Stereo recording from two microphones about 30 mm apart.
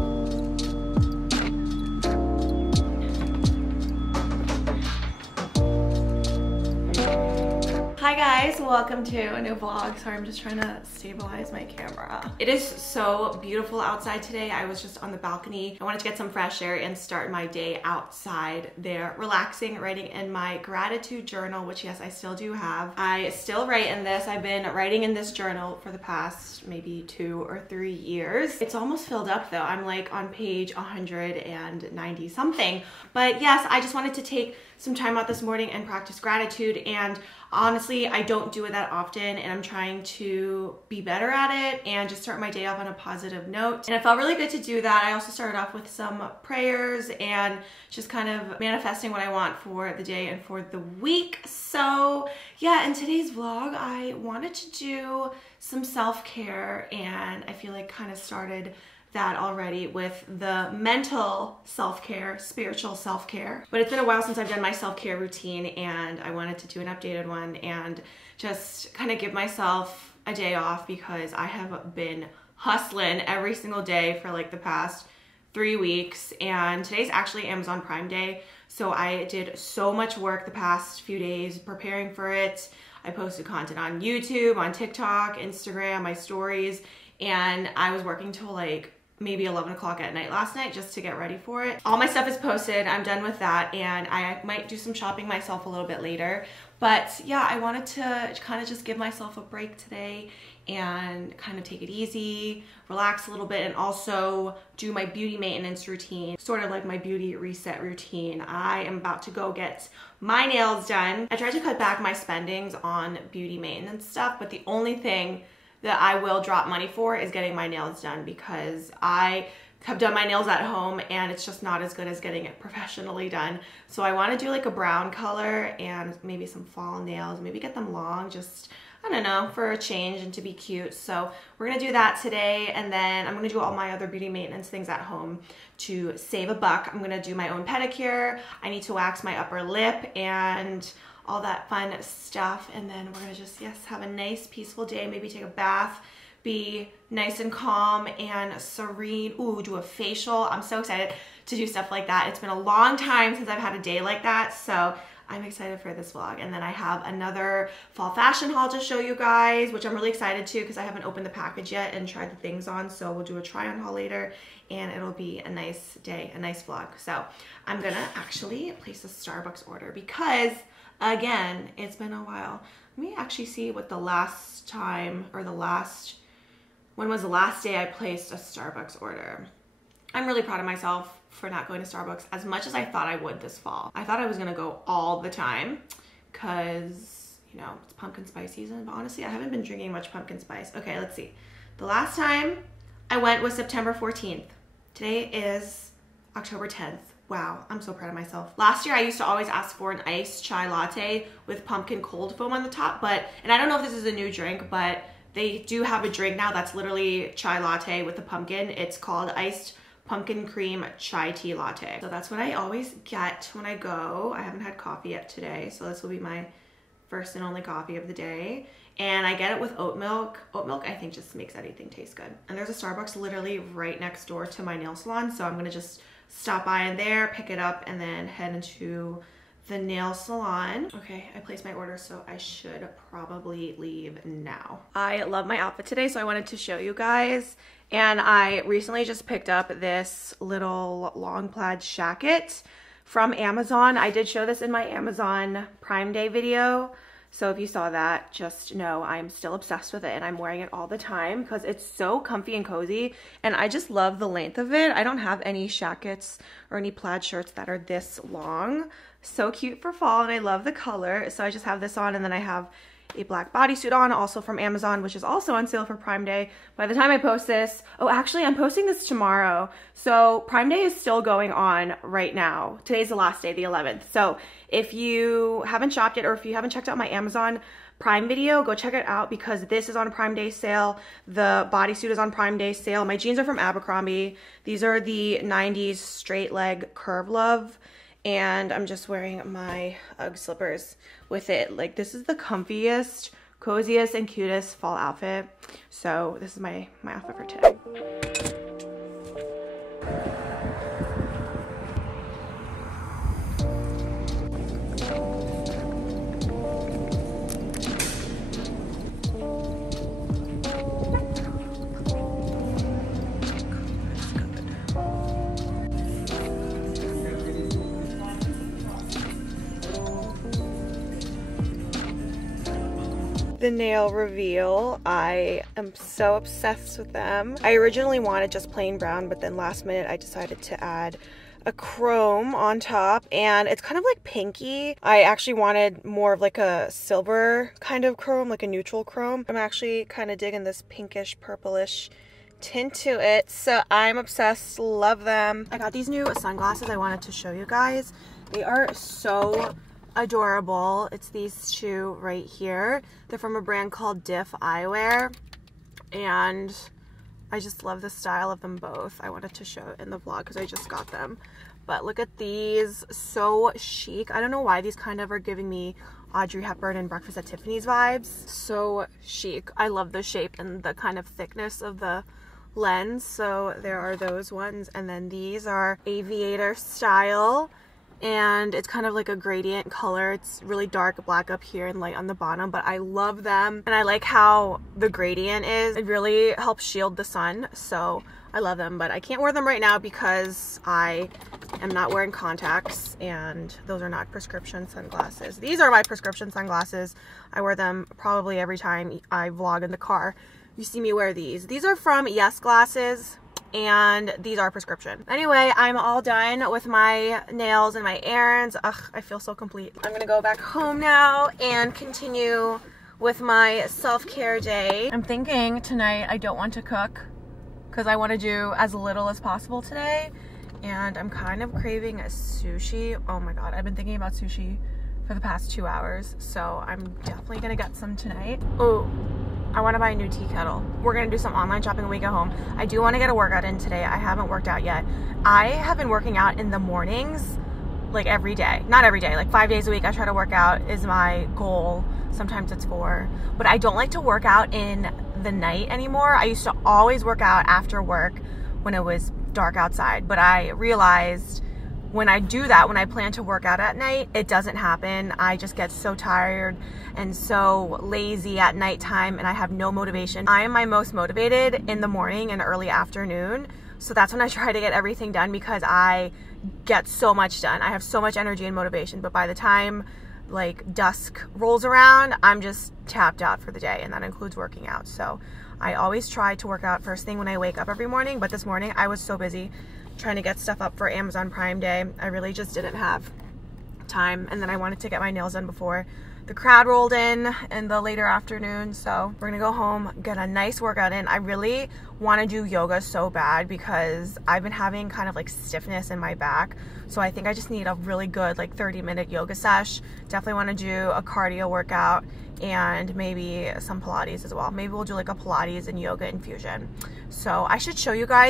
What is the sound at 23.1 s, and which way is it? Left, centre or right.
A woman's voice, centre.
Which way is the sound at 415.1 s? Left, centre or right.
Left.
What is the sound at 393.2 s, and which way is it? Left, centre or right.
Speech, centre.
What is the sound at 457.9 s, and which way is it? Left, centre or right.
Speech, centre.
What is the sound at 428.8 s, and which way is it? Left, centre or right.
A woman's voice, centre.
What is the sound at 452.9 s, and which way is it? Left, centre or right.
Speech, centre.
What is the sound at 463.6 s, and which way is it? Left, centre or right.
Speech, centre.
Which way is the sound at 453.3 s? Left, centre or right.
Left.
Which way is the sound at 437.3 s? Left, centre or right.
Centre.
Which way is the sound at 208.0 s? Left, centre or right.
Centre.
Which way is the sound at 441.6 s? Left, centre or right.
Left.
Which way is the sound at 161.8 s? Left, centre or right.
Centre.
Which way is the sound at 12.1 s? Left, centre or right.
Centre.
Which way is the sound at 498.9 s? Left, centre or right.
Centre.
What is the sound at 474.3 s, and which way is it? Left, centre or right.
Speech, centre.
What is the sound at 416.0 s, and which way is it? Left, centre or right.
Speech, left.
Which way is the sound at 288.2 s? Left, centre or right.
Centre.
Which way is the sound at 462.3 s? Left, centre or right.
Centre.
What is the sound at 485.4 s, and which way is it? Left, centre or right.
A woman's voice, centre.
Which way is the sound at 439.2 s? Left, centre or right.
Centre.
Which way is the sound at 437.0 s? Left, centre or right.
Centre.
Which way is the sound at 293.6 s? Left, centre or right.
Right.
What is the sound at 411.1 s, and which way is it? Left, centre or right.
Speech, centre.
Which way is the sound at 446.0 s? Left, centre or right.
Left.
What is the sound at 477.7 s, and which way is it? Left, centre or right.
Speech, left.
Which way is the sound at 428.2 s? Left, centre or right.
Left.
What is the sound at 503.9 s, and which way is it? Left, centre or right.
A woman's voice, centre.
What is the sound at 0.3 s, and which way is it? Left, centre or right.
Music, centre.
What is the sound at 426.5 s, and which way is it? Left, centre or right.
A woman's voice, centre.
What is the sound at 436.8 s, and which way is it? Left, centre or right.
Speech, left.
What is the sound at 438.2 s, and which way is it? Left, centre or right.
A woman's voice, centre.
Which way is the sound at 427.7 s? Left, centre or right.
Left.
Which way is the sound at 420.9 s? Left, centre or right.
Centre.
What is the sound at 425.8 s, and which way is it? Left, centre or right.
A woman's voice, centre.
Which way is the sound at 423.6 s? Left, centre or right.
Left.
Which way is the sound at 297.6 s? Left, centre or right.
Centre.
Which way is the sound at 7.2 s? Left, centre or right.
Centre.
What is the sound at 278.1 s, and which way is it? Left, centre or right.
A woman's voice, right.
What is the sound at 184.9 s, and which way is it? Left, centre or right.
Speech, centre.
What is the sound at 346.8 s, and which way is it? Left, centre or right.
A woman's voice, centre.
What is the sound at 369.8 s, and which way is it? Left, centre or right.
Speech, centre.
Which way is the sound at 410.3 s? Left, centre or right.
Centre.